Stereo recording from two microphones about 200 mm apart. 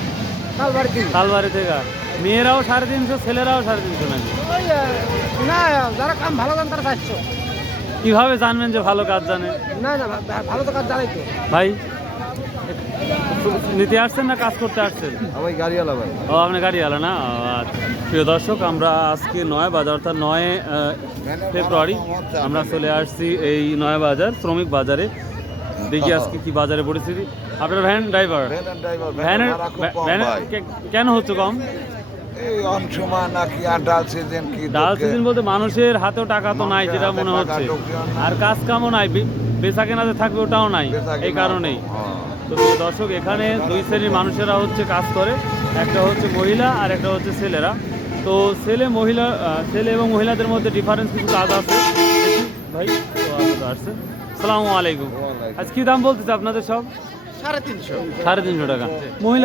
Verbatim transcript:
তালবাড়ি থেকে। মেয়েরাও সাড়ে তিনশো, ছেলেরাও সাড়ে তিনশো নাকি? না, যারা কাম ভালো জান তারা চারশো। কিভাবে জানবেন যে ভালো কাজ জানে? না না, ভালো তো কাজ জানাই তো। ভাই নিতে আসছেন না কাজ করতে আসছেন? আমি গাড়িওয়ালা ভাই। ও, আপনি গাড়িওয়ালা না? আচ্ছা। প্রিয় দর্শক, আমরা আজকে নয় বাজার অর্থাৎ নয় ফেব্রুয়ারি আমরা চলে আসছি এই নয় বাজার শ্রমিক বাজারে। দেখি আজকে কি বাজারে পরিস্থিতি। আপনার ভ্যান ড্রাইভার, ভ্যানের কেন হচ্ছে কম? ডাল সিজন বলতে মানুষের হাতেও টাকা তো নাই যেটা মনে হচ্ছে, আর কাজ কামও নাই, বেচা কেনাতে থাকবে ওটাও নাই, এই কারণেই। তো দর্শক, এখানে দুই শ্রেণীর মানুষেরা হচ্ছে কাজ করে, একটা হচ্ছে মহিলা আর একটা হচ্ছে ছেলেরা। তো ছেলে মহিলা ছেলে এবং মহিলাদের মধ্যে ডিফারেন্স কিছু কাজ আছে। ভাই আসছে, আসসালামু আলাইকুম। আজ কি দাম বলতেছে আপনাদের সব? সাড়ে তিনশো সাড়ে তিনশো টাকা। মহিলা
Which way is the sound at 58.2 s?
5° right (ahead or behind).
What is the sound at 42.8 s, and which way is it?
Speech, 10° right (ahead or behind).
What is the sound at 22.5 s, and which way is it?
Speech, 10° right (ahead or behind).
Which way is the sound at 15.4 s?
10° left (ahead or behind).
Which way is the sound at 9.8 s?
5° left (ahead or behind).